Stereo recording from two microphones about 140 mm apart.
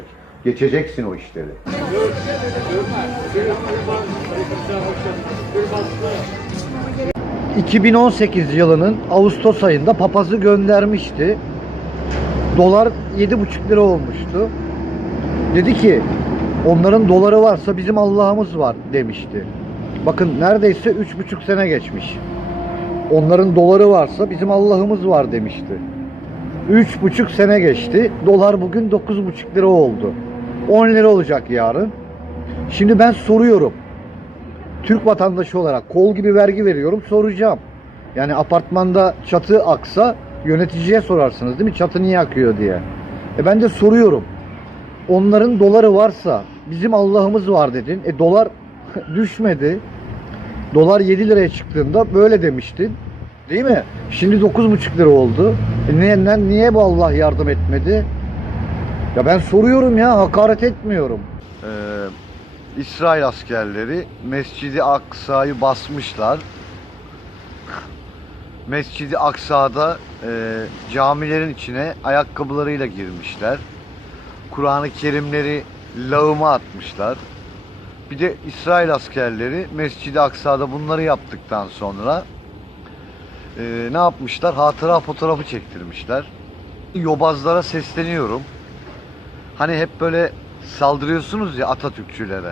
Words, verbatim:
Geçeceksin o işleri. iki bin on sekiz yılının Ağustos ayında papazı göndermişti. Dolar yedi buçuk lira olmuştu. Dedi ki onların doları varsa bizim Allah'ımız var demişti. Bakın neredeyse üç buçuk sene geçmiş. Onların doları varsa bizim Allah'ımız var demişti. Üç buçuk sene geçti. Dolar bugün dokuz buçuk lira oldu. on lira olacak yarın. Şimdi ben soruyorum. Türk vatandaşı olarak kol gibi vergi veriyorum, soracağım. Yani apartmanda çatı aksa yöneticiye sorarsınız değil mi? Çatı niye akıyor diye. E ben de soruyorum. Onların doları varsa bizim Allah'ımız var dedin. E dolar düşmedi. Dolar yedi liraya çıktığında böyle demiştin. Değil mi? Şimdi dokuz buçuk lira oldu. E niye, niye bu Allah yardım etmedi? Ya ben soruyorum ya, hakaret etmiyorum. Ee, İsrail askerleri Mescid-i Aksa'yı basmışlar. Mescid-i Aksa'da e, camilerin içine ayakkabılarıyla girmişler. Kur'an-ı Kerimleri lağıma atmışlar. Bir de İsrail askerleri Mescid-i Aksa'da bunları yaptıktan sonra e, ne yapmışlar? Hatıra fotoğrafı çektirmişler. Yobazlara sesleniyorum. Hani hep böyle saldırıyorsunuz ya Atatürkçülere.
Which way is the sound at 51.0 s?
20° left (ahead or behind).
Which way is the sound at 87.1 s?
5° left (ahead or behind).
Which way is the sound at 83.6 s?
5° left (ahead or behind).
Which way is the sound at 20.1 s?
65° right (ahead or behind).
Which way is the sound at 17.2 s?
45° right (ahead or behind).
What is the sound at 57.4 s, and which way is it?
Speech, 15° left (ahead or behind).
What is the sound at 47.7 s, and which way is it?
Speech, 20° left (ahead or behind).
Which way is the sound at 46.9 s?
20° right (ahead or behind).